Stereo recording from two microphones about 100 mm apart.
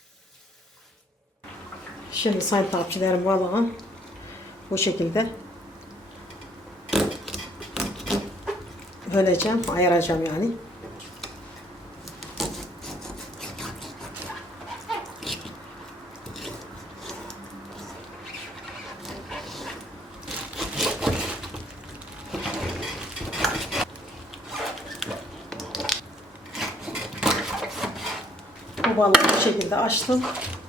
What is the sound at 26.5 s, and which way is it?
Filing, 5° right (ahead or behind).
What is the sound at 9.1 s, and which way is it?
A woman's voice, 25° left (ahead or behind).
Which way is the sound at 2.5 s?
25° left (ahead or behind).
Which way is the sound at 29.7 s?
25° left (ahead or behind).